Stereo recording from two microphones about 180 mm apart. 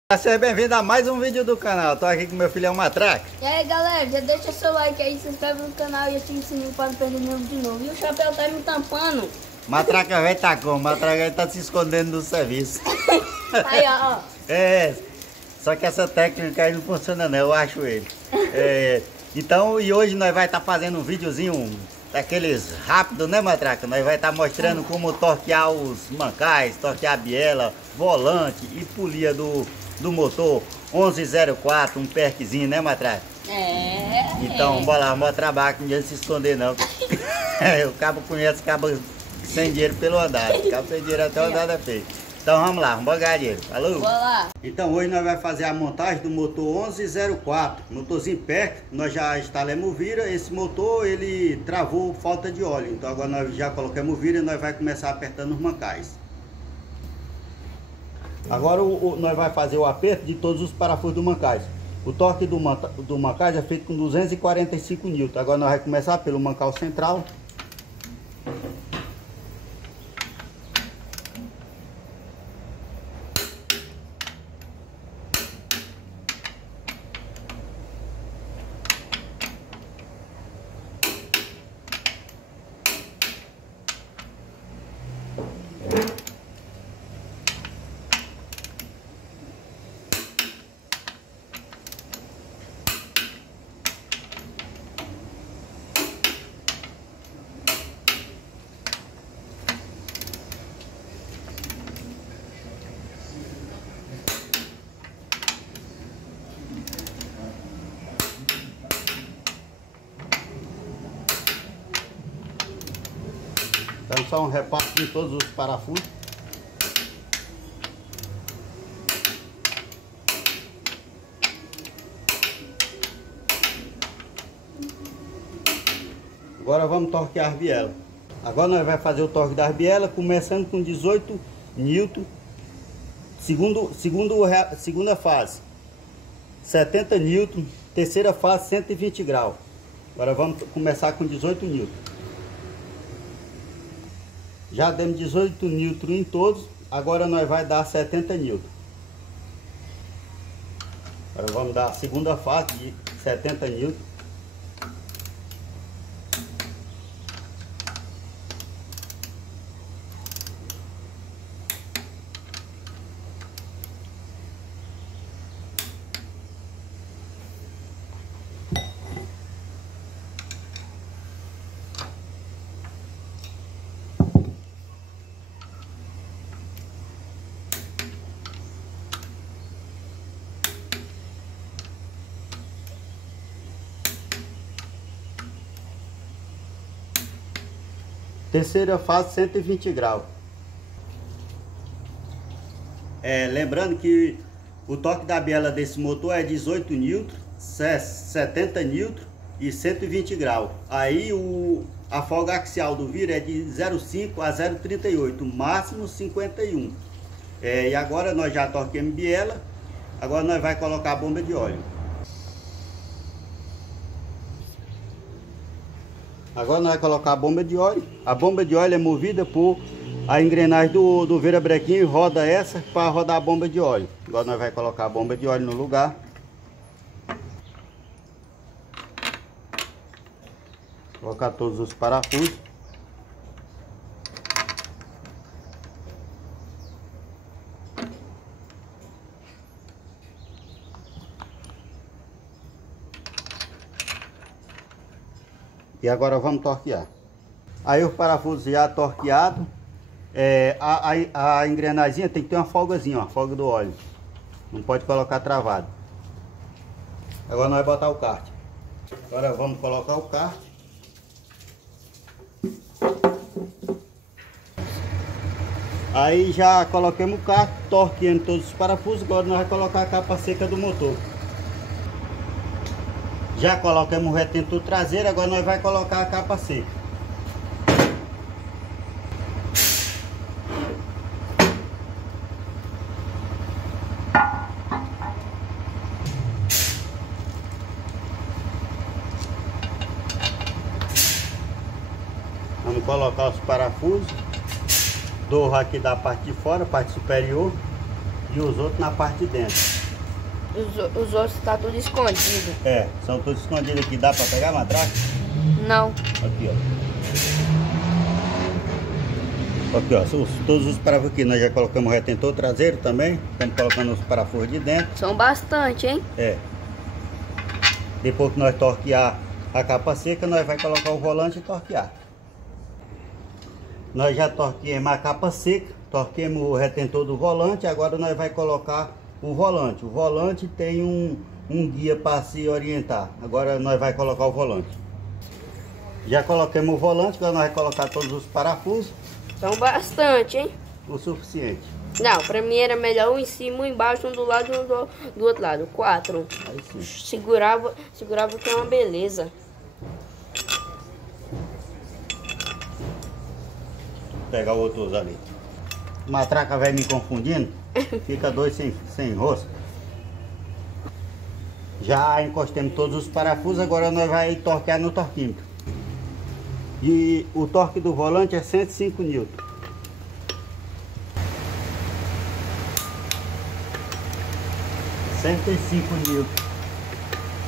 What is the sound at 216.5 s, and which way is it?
A man's voice, 35° left (ahead or behind).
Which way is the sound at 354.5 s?
35° right (ahead or behind).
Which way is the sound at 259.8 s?
50° left (ahead or behind).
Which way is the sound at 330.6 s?
25° right (ahead or behind).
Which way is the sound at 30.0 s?
Centre (ahead or behind).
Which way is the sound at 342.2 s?
5° left (ahead or behind).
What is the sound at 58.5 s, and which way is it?
Speech, 35° left (ahead or behind).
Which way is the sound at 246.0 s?
15° left (ahead or behind).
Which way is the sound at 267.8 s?
35° left (ahead or behind).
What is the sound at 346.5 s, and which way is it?
Speech, 10° right (ahead or behind).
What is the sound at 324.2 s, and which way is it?
A man's voice, 25° right (ahead or behind).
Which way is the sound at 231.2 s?
10° left (ahead or behind).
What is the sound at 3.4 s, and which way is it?
A woman's voice, 20° right (ahead or behind).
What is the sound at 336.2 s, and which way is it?
A man's voice, 25° right (ahead or behind).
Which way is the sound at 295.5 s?
Centre (ahead or behind).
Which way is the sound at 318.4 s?
30° right (ahead or behind).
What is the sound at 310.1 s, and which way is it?
A man's voice, 40° right (ahead or behind).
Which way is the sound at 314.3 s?
35° right (ahead or behind).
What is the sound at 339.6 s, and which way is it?
Speech, 5° left (ahead or behind).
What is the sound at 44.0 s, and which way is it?
Speech, 25° right (ahead or behind).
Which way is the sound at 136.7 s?
45° left (ahead or behind).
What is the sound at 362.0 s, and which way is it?
A man's voice, 25° right (ahead or behind).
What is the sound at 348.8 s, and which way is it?
Speech, centre (ahead or behind).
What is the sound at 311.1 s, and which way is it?
A man's voice, 55° right (ahead or behind).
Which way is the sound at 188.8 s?
25° left (ahead or behind).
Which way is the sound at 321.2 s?
20° right (ahead or behind).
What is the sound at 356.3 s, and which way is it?
Speech, 20° right (ahead or behind).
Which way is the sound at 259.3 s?
55° left (ahead or behind).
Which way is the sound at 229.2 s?
5° right (ahead or behind).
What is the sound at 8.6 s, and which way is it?
A woman's voice, 20° right (ahead or behind).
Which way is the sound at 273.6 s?
30° right (ahead or behind).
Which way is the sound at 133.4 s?
35° left (ahead or behind).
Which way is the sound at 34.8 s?
Centre (ahead or behind).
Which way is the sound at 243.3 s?
15° right (ahead or behind).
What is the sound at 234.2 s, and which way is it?
Coin, 15° right (ahead or behind).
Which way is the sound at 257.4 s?
35° left (ahead or behind).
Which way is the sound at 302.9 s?
40° right (ahead or behind).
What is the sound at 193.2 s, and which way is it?
A man's voice, centre (ahead or behind).